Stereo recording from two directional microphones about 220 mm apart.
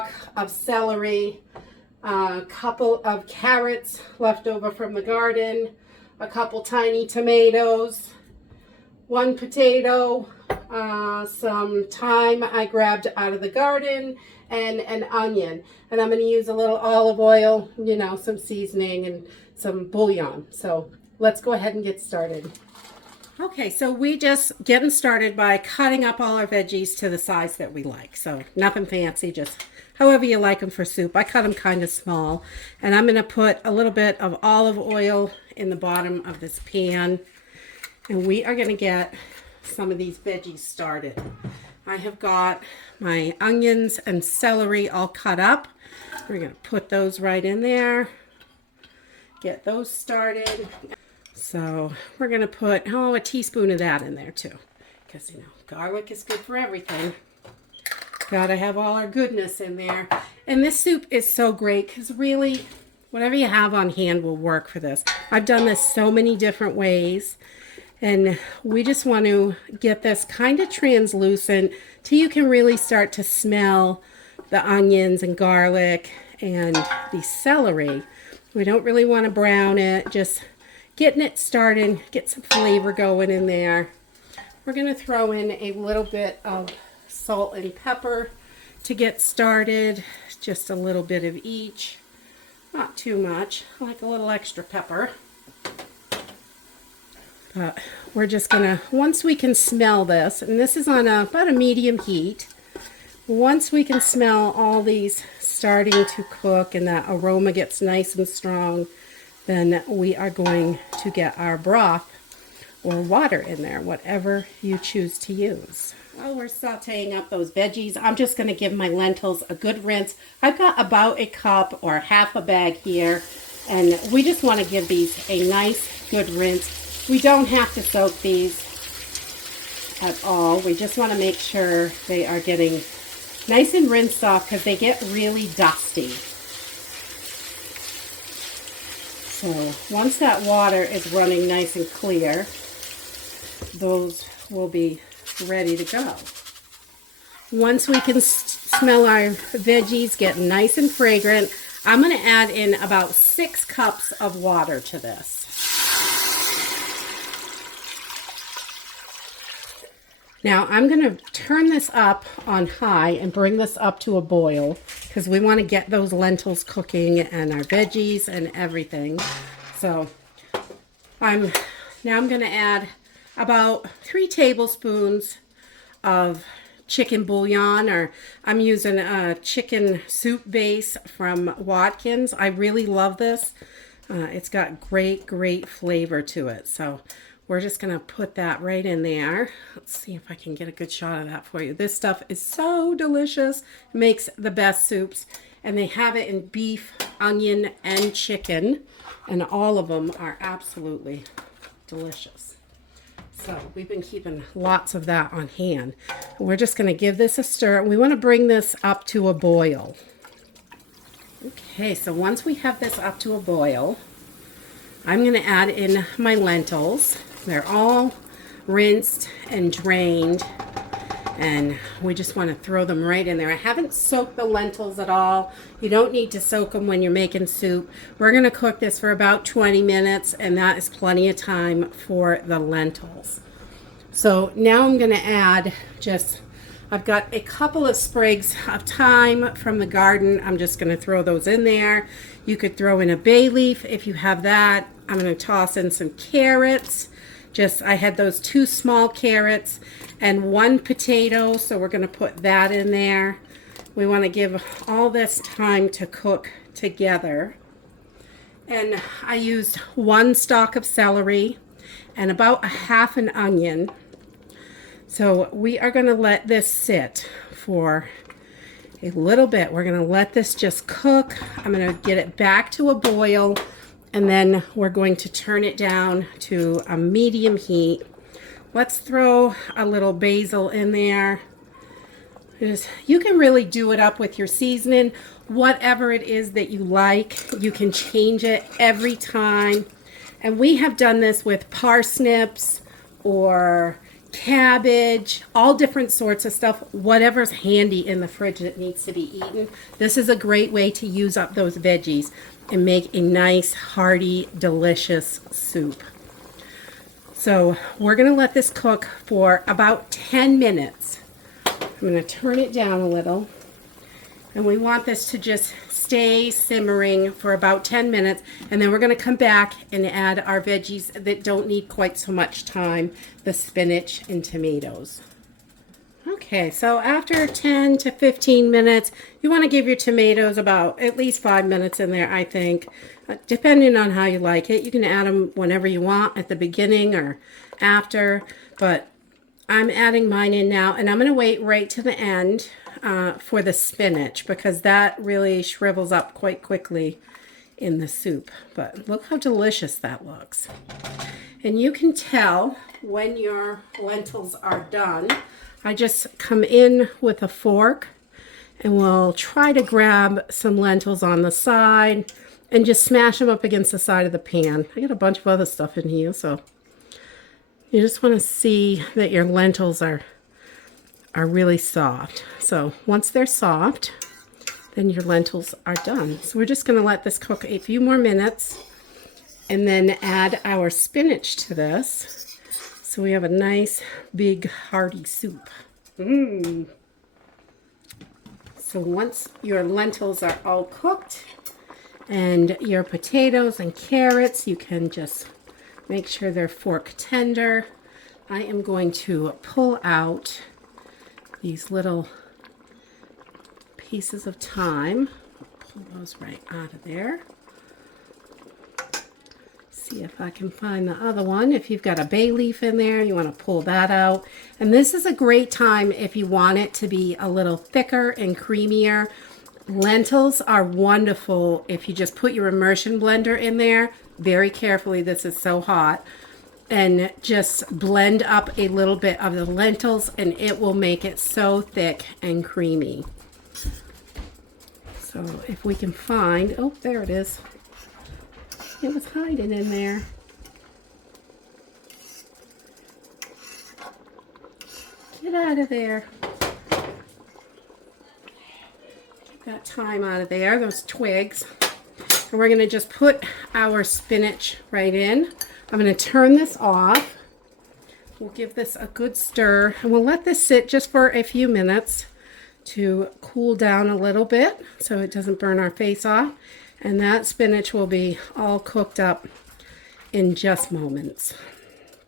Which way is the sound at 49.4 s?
55° left (ahead or behind).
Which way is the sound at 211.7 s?
50° left (ahead or behind).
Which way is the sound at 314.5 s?
55° left (ahead or behind).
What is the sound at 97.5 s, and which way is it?
Speech, 55° left (ahead or behind).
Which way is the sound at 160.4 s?
50° left (ahead or behind).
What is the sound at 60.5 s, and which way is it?
Speech, 55° left (ahead or behind).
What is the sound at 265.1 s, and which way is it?
Speech, 55° left (ahead or behind).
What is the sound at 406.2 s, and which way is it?
Speech, 55° left (ahead or behind).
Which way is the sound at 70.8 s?
50° left (ahead or behind).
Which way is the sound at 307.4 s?
55° left (ahead or behind).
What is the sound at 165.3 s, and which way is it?
Speech, 50° left (ahead or behind).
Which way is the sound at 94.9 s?
75° left (ahead or behind).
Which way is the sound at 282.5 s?
50° left (ahead or behind).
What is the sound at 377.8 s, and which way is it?
Speech, 50° left (ahead or behind).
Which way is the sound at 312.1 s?
35° left (ahead or behind).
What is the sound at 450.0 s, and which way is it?
Speech, 55° left (ahead or behind).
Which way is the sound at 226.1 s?
40° left (ahead or behind).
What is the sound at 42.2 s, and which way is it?
A woman's voice, 55° left (ahead or behind).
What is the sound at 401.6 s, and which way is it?
Speech, 55° left (ahead or behind).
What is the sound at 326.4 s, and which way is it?
A woman's voice, 45° left (ahead or behind).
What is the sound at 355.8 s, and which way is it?
A woman's voice, 55° left (ahead or behind).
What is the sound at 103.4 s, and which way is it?
Speech, 50° left (ahead or behind).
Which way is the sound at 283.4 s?
55° left (ahead or behind).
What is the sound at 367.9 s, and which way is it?
Speech, 55° left (ahead or behind).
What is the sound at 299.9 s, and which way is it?
A woman's voice, 50° left (ahead or behind).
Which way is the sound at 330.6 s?
55° left (ahead or behind).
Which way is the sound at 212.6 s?
55° left (ahead or behind).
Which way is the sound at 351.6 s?
55° left (ahead or behind).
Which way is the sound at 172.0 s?
55° left (ahead or behind).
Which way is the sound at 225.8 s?
15° left (ahead or behind).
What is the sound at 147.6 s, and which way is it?
Speech, 50° left (ahead or behind).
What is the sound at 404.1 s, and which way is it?
Speech, 50° left (ahead or behind).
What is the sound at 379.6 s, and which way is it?
Speech, 45° left (ahead or behind).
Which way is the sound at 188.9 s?
55° left (ahead or behind).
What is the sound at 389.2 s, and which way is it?
Speech, 55° left (ahead or behind).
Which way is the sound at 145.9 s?
55° left (ahead or behind).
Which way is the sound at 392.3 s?
55° left (ahead or behind).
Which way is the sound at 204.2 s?
55° left (ahead or behind).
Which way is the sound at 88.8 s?
50° left (ahead or behind).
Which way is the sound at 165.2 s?
40° left (ahead or behind).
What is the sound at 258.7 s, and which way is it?
A woman's voice, 55° left (ahead or behind).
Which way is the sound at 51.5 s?
50° left (ahead or behind).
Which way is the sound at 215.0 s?
50° left (ahead or behind).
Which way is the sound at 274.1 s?
5° left (ahead or behind).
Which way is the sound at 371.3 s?
55° left (ahead or behind).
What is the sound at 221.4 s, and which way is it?
Speech, 50° left (ahead or behind).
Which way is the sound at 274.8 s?
35° left (ahead or behind).